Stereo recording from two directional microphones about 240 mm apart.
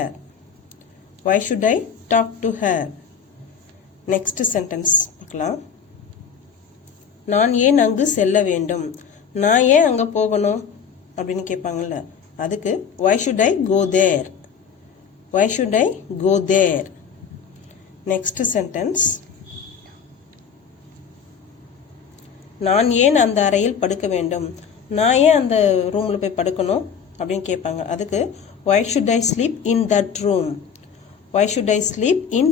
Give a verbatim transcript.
Why should I talk to her? Next sentence பார்க்கலாம். நான் ஏன் அங்கு செல்ல வேண்டும்? நான் ஏன் அங்க போகணும் அப்படினு கேட்பாங்கல. அதுக்கு why should I go there? Why should I go there? Next sentence. நான் ஏன் அந்த அறையில் படுக்க வேண்டும்? நான் ஏன் அந்த ரூம்ல போய் படுக்கணும் அப்படினு கேட்பாங்க. அதுக்கு why should I sleep in that room? Why should I sleep in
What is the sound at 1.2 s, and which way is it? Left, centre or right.
A woman's voice, left.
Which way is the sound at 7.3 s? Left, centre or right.
Left.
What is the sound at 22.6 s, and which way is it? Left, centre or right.
Speech, left.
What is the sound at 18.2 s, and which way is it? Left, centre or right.
A woman's voice, left.